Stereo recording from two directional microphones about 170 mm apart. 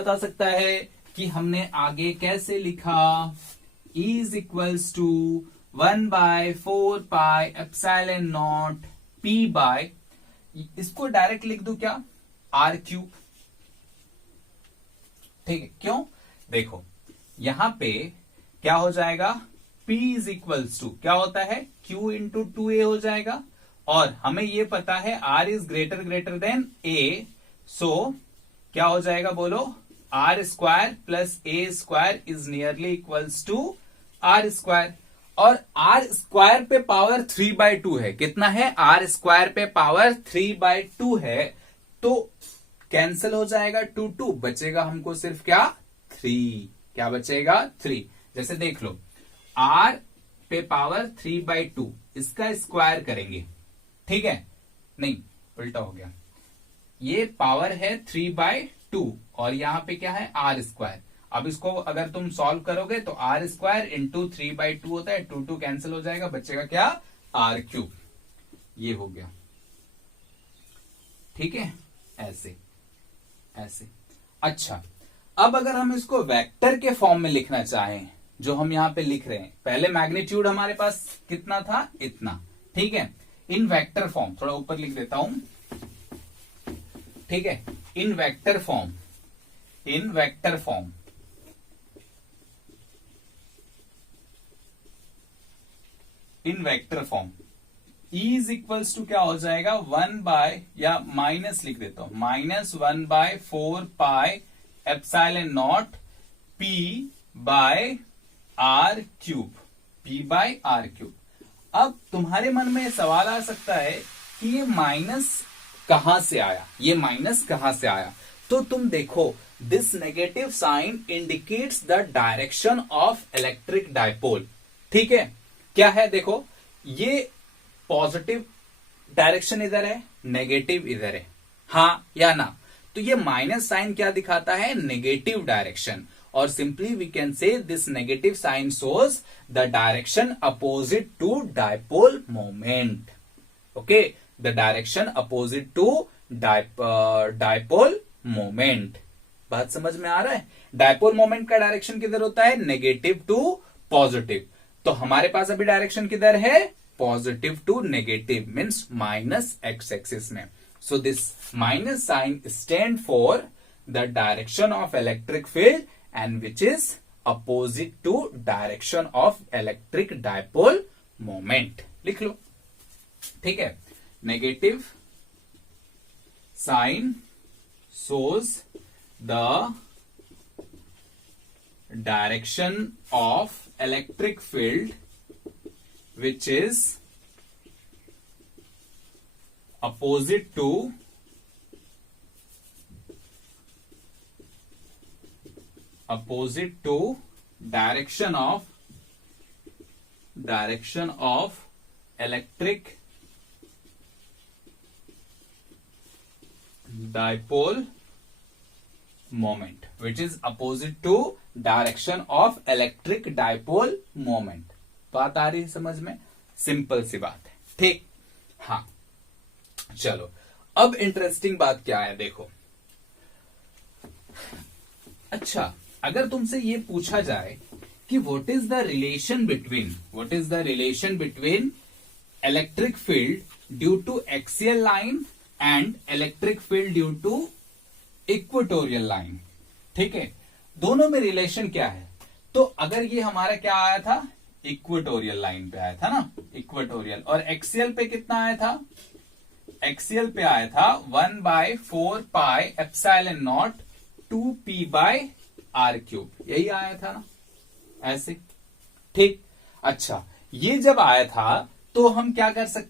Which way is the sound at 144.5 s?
10° right (ahead or behind).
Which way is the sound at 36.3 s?
30° left (ahead or behind).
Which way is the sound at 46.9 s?
20° left (ahead or behind).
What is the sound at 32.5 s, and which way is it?
Speech, 5° left (ahead or behind).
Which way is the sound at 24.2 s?
10° left (ahead or behind).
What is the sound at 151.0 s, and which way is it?
Speech, centre (ahead or behind).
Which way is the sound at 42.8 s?
20° left (ahead or behind).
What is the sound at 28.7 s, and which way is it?
Speech, 10° left (ahead or behind).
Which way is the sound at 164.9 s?
15° right (ahead or behind).